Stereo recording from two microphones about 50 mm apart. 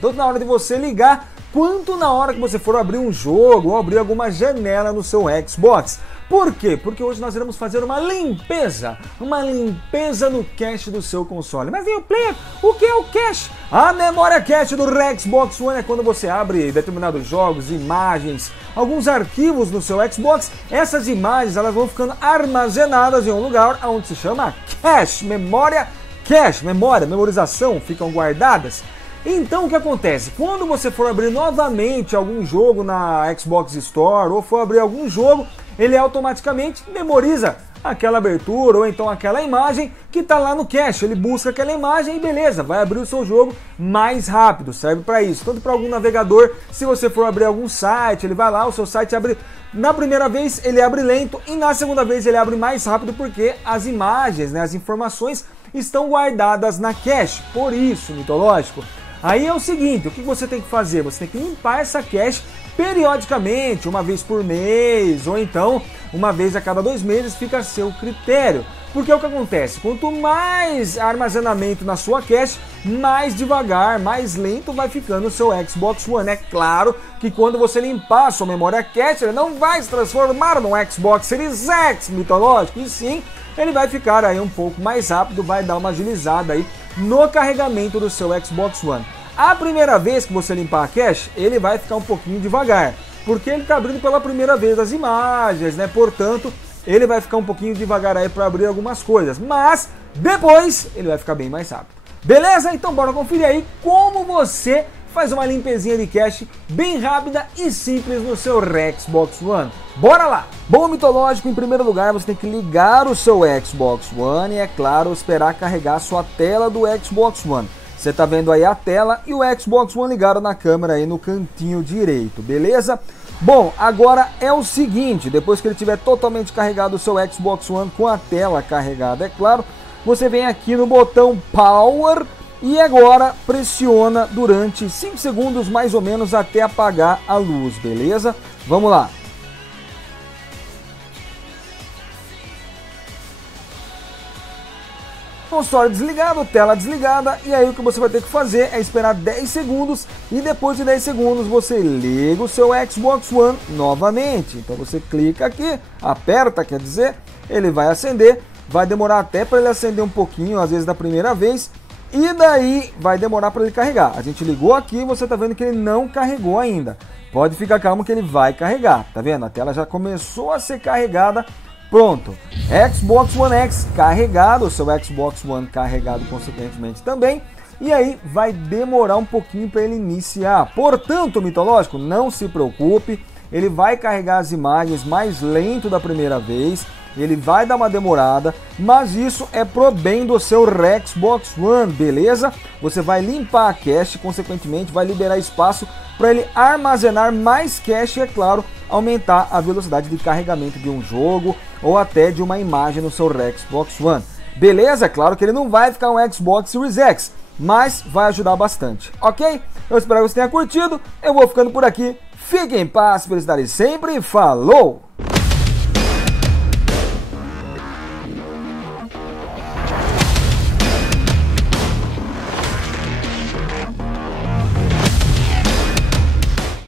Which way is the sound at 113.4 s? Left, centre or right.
Centre.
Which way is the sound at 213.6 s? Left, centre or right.
Left.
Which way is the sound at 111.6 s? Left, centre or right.
Centre.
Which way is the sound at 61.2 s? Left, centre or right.
Centre.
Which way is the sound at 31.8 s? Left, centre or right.
Left.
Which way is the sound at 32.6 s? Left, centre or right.
Left.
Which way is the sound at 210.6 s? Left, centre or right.
Left.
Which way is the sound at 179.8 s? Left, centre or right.
Left.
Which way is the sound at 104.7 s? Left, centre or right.
Left.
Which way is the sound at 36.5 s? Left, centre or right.
Left.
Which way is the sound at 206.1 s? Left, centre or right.
Left.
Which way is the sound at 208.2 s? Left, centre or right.
Left.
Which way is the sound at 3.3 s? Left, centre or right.
Centre.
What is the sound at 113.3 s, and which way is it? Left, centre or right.
A woman's voice, centre.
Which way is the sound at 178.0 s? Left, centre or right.
Centre.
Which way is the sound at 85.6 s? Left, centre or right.
Centre.